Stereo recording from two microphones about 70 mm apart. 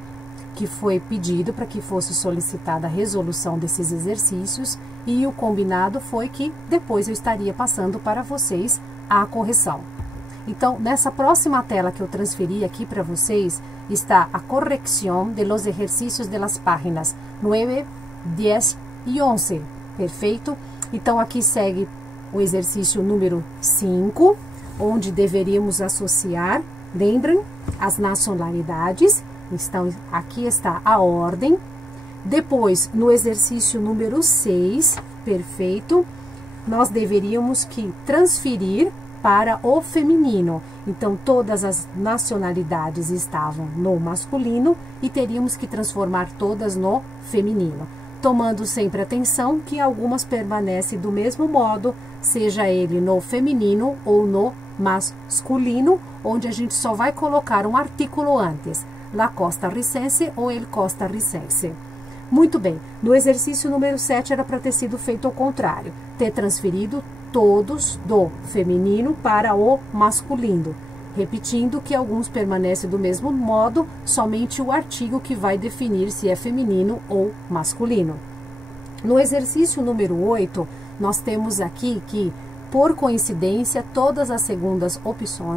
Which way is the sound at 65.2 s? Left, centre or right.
Centre.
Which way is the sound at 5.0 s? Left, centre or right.
Right.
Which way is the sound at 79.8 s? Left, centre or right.
Centre.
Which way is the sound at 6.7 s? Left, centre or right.
Centre.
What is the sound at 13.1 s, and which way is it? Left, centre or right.
A woman's voice, centre.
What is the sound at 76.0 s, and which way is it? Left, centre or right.
Speech, left.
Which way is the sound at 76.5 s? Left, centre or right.
Left.